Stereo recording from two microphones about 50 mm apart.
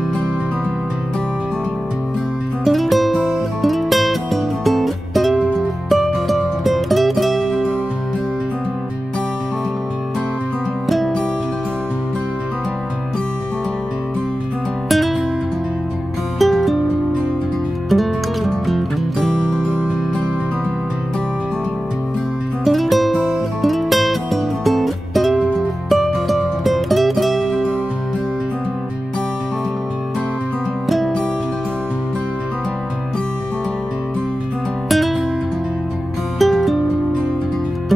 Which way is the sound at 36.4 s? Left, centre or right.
Centre.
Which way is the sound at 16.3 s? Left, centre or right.
Centre.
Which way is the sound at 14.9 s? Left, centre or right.
Centre.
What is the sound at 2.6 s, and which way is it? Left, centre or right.
Music, centre.